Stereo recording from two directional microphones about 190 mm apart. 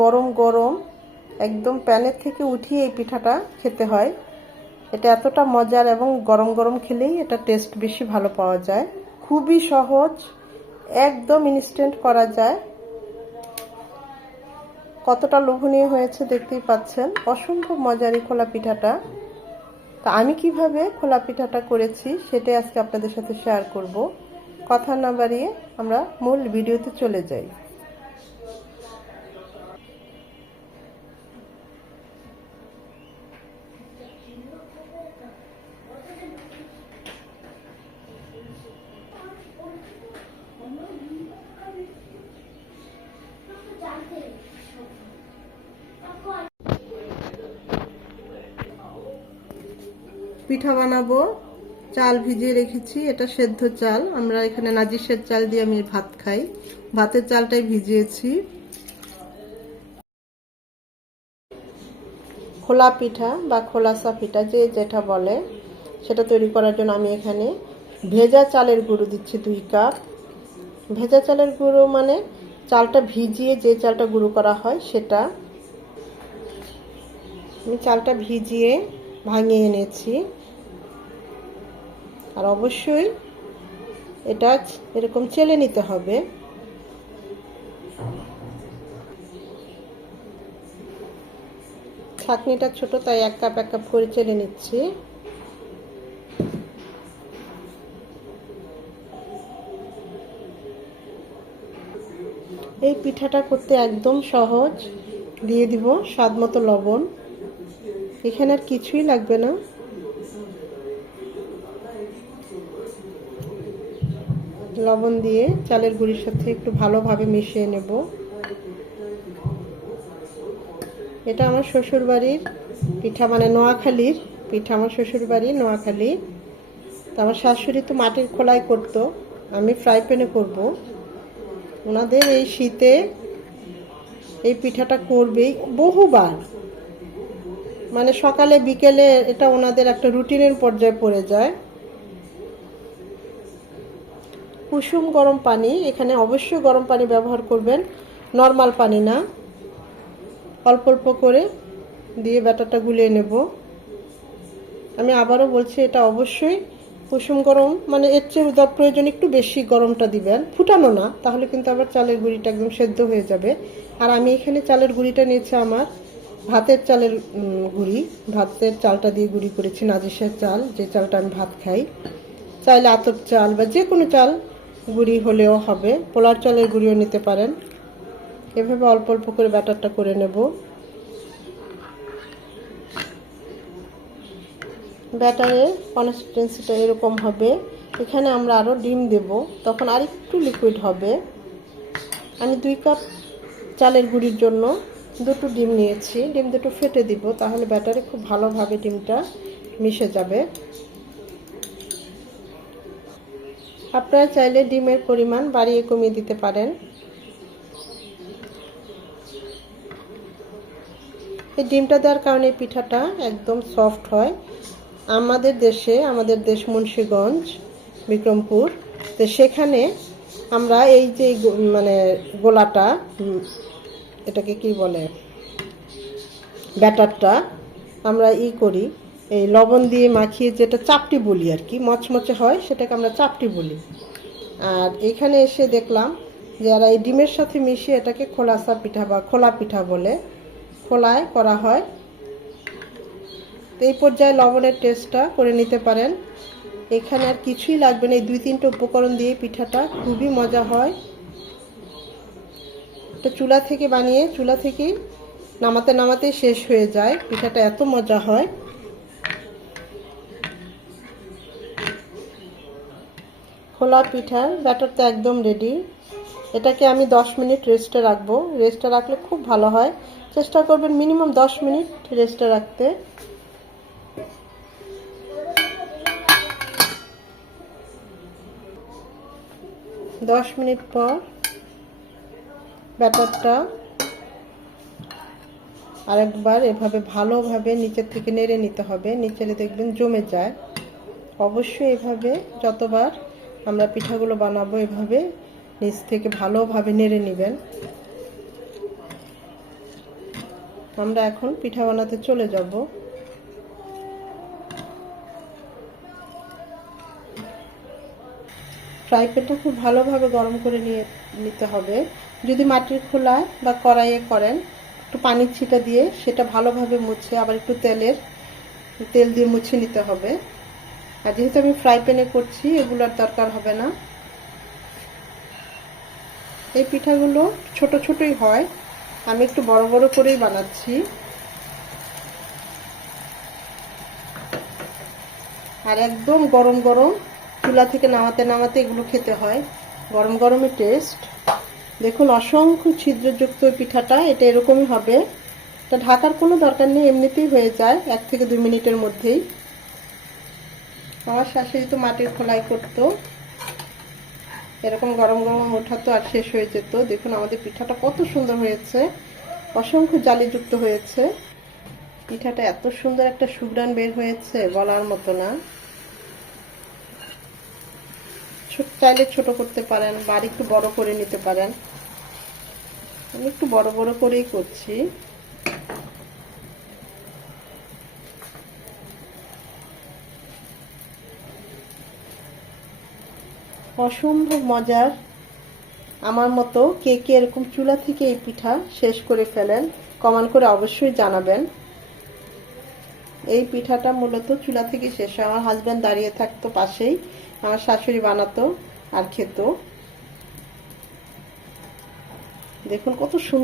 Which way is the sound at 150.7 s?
45° right (ahead or behind).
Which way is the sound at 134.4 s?
45° right (ahead or behind).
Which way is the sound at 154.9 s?
45° right (ahead or behind).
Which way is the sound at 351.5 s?
40° right (ahead or behind).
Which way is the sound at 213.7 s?
30° right (ahead or behind).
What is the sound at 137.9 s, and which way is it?
A woman's voice, 45° right (ahead or behind).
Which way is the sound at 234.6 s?
45° right (ahead or behind).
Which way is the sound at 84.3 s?
35° right (ahead or behind).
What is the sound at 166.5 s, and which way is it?
A woman's voice, 45° right (ahead or behind).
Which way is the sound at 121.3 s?
45° right (ahead or behind).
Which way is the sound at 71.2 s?
25° right (ahead or behind).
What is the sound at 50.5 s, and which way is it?
A woman's voice, 60° left (ahead or behind).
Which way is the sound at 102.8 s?
35° right (ahead or behind).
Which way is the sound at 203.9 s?
45° right (ahead or behind).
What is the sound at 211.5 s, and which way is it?
A woman's voice, 30° right (ahead or behind).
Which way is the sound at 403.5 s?
35° right (ahead or behind).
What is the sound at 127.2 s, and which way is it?
A woman's voice, 45° right (ahead or behind).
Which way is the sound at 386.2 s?
25° right (ahead or behind).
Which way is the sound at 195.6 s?
35° right (ahead or behind).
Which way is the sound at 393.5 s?
30° right (ahead or behind).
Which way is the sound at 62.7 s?
25° right (ahead or behind).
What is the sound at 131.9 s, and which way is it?
A woman's voice, 45° right (ahead or behind).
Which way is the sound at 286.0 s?
40° right (ahead or behind).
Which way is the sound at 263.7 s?
30° right (ahead or behind).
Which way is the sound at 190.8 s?
30° right (ahead or behind).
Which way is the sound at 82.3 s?
35° right (ahead or behind).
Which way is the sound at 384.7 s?
35° right (ahead or behind).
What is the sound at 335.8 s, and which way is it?
A woman's voice, 45° right (ahead or behind).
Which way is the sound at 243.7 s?
45° right (ahead or behind).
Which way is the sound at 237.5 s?
45° right (ahead or behind).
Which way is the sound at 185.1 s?
35° right (ahead or behind).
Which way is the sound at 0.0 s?
15° right (ahead or behind).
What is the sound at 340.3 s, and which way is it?
Speech, 25° right (ahead or behind).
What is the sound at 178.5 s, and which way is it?
A woman's voice, 45° right (ahead or behind).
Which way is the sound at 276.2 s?
5° right (ahead or behind).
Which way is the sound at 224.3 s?
35° right (ahead or behind).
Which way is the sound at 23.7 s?
10° right (ahead or behind).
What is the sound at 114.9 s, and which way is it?
A woman's voice, 45° right (ahead or behind).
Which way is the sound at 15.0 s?
15° right (ahead or behind).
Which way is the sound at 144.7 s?
30° right (ahead or behind).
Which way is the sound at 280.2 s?
40° right (ahead or behind).